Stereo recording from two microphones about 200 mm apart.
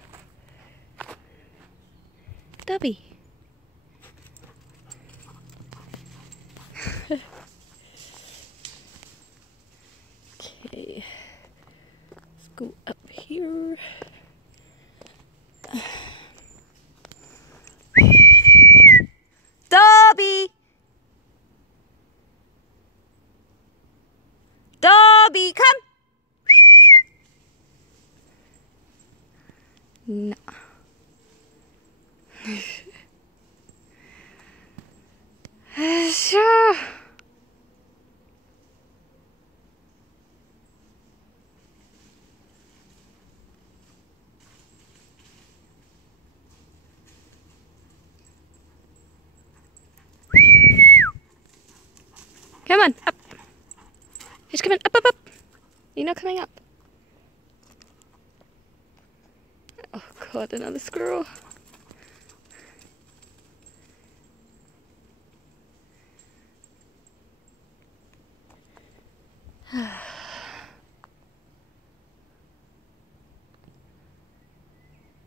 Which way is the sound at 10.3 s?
20° left (ahead or behind).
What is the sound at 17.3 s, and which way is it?
Whistle, 15° left (ahead or behind).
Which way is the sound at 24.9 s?
30° left (ahead or behind).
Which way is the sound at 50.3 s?
15° left (ahead or behind).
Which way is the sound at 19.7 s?
15° left (ahead or behind).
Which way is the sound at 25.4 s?
20° left (ahead or behind).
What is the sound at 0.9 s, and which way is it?
Walk, 5° left (ahead or behind).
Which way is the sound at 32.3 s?
5° left (ahead or behind).